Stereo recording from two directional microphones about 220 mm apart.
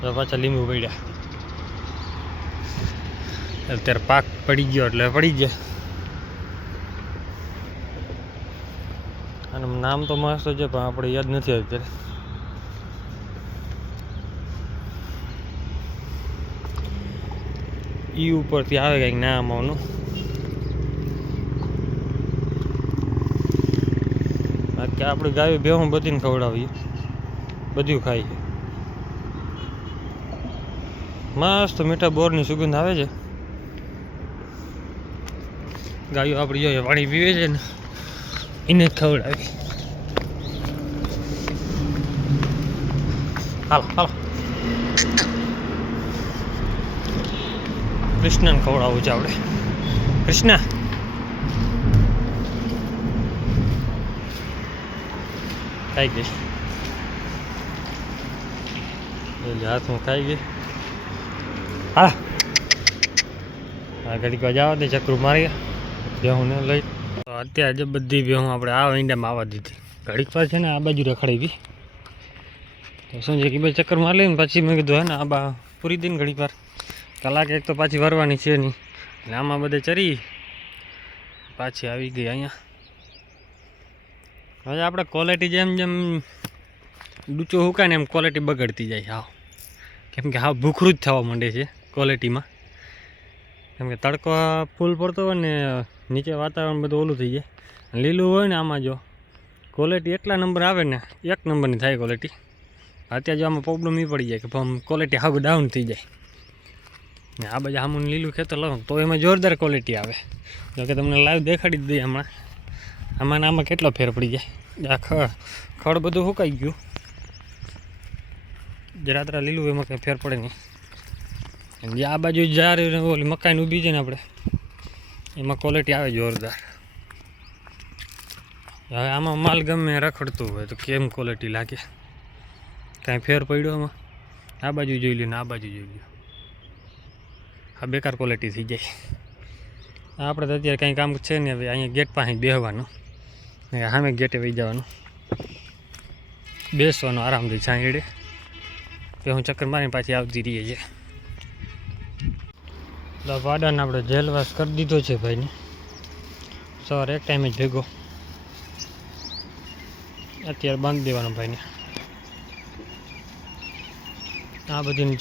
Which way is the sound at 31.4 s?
5° right (ahead or behind).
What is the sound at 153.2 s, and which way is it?
Speech, centre (ahead or behind).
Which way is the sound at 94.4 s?
5° left (ahead or behind).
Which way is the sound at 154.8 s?
Centre (ahead or behind).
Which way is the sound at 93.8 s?
Centre (ahead or behind).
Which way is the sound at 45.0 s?
15° right (ahead or behind).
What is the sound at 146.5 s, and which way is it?
Music, 40° right (ahead or behind).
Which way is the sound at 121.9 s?
20° right (ahead or behind).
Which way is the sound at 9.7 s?
5° right (ahead or behind).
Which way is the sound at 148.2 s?
30° right (ahead or behind).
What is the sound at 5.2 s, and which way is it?
Speech, 15° right (ahead or behind).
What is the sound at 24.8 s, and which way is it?
Speech, 10° right (ahead or behind).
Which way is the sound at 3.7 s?
5° left (ahead or behind).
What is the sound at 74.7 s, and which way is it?
Speech, 5° right (ahead or behind).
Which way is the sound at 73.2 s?
25° right (ahead or behind).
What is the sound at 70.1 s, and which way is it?
Speech, 20° right (ahead or behind).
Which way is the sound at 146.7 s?
25° right (ahead or behind).